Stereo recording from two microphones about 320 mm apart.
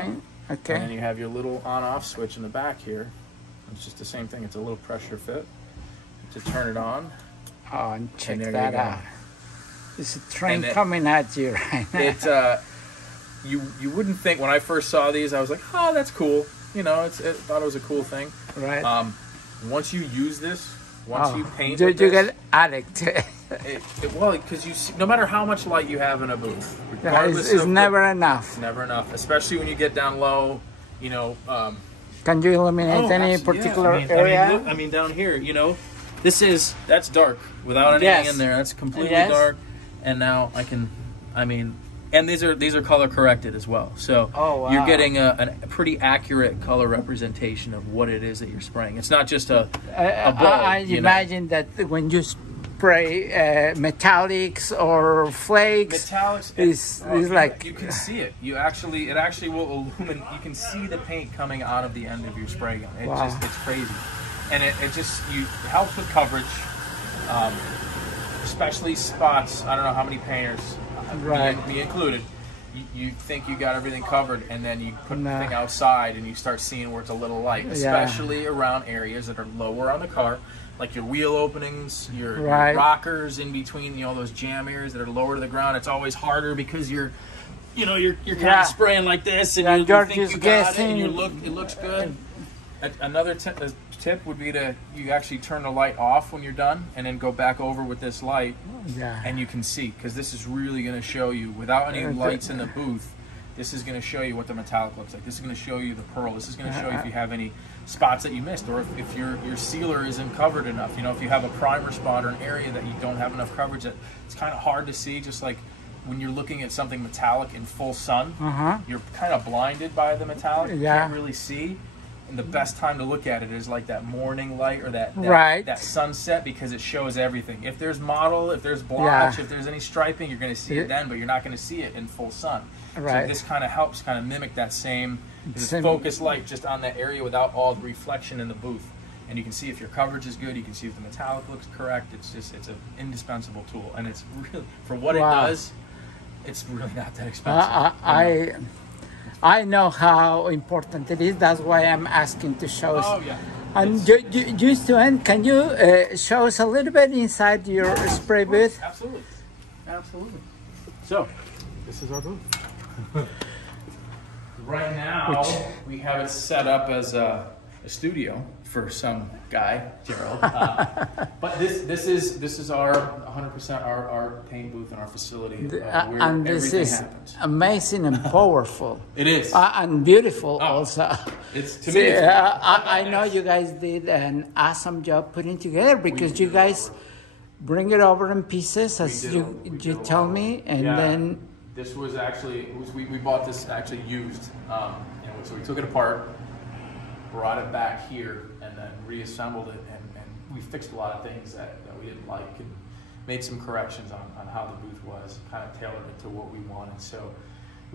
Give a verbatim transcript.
Okay. And then you have your little on-off switch in the back here. It's just the same thing. It's a little pressure fit to turn it on. Oh, and check and that out. There's a train it, coming at you right now. It, uh, you, you wouldn't think, when I first saw these, I was like, oh, that's cool. You know, it's, it thought it was a cool thing. Right. Um, once you use this, once oh, you paint do, with you this, get addicted. it, it, well, because you see, no matter how much light you have in a booth, regardless it's, it's of never the, enough. Never enough, especially when you get down low. You know. Um, Can you illuminate oh, any particular yeah. I mean, area? I mean, look, I mean, down here, you know, this is that's dark without anything yes. in there. That's completely yes. dark. And now I can, I mean, and these are these are color corrected as well. So oh, wow. you're getting a, a pretty accurate color representation of what it is that you're spraying. It's not just a, a bulb, I, I you imagine know. that when you spray uh, metallics or flakes, metallics is oh, is you, like you can see it. You actually it actually will illumine. You can see the paint coming out of the end of your spray gun. It wow. just it's crazy, and it, it just you it helps with coverage, um, especially spots. I don't know how many painters. Right. Me, me included, you, you think you got everything covered, and then you put nah. the thing outside and you start seeing where it's a little light, especially yeah. around areas that are lower on the car, like your wheel openings, your, right. your rockers in between, you know, those jam areas that are lower to the ground. It's always harder because you're, you know, you're you're kind yeah. of spraying like this, and yeah, you, you think you got it, and you look, it looks good. Another tip, tip would be to you actually turn the light off when you're done, and then go back over with this light, yeah. and you can see, because this is really going to show you without any lights in the booth. This is going to show you what the metallic looks like. This is going to show you the pearl. This is going to show you if you have any spots that you missed, or if, if your your sealer isn't covered enough. You know, if you have a primer spot or an area that you don't have enough coverage, that it's kind of hard to see. Just like when you're looking at something metallic in full sun, uh-huh. you're kind of blinded by the metallic. You yeah. can't really see. And the best time to look at it is like that morning light or that that, right. that sunset, because it shows everything. If there's mottle, if there's blotch, yeah. if there's any striping, you're going to see it then, but you're not going to see it in full sun. Right. So this kind of helps kind of mimic that same, same focus light just on that area without all the reflection in the booth. And you can see if your coverage is good. You can see if the metallic looks correct. It's just it's an indispensable tool, and it's really for what wow. it does. It's really not that expensive. Uh, I. I I know how important it is. That's why I'm asking to show us. Oh, yeah. And you, you, just to end, can you uh, show us a little bit inside your spray booth? Absolutely. Absolutely. So, this is our booth. Right now, Which, we have it set up as a, a studio for some guy, Gerald. Uh, but this this is this is our one hundred percent our, our paint booth in our facility. Uh, where and this is happens. amazing and powerful. It is. Uh, and beautiful oh, also. It's to See, me. It's uh, I, I know you guys did an awesome job putting together, because you guys bring it over in pieces, as did, you you tell me, and yeah, then this was actually it was, we we bought this actually used, um, you know, so we took it apart, brought it back here, and then reassembled it, and, and we fixed a lot of things that, that we didn't like, and made some corrections on, on how the booth was, kind of tailored it to what we wanted. So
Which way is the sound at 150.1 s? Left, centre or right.
Left.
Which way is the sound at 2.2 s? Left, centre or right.
Centre.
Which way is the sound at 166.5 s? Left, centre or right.
Left.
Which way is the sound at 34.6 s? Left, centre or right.
Left.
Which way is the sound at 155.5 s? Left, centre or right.
Left.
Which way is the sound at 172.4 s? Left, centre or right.
Centre.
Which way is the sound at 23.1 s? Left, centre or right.
Centre.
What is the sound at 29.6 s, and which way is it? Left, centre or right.
A man's voice, centre.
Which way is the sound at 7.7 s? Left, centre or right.
Centre.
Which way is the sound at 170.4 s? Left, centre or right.
Centre.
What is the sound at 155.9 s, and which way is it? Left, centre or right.
Speech, centre.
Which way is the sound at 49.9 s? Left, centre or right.
Centre.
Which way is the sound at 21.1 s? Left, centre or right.
Centre.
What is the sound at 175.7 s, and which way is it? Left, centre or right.
A woman's voice, centre.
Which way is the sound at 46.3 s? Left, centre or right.
Left.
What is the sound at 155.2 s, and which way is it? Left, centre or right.
Speech, centre.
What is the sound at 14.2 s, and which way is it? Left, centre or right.
Speech, centre.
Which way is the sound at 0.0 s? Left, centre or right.
Centre.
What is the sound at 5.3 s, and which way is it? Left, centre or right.
A man's voice, centre.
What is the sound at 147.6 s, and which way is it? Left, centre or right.
Speech, centre.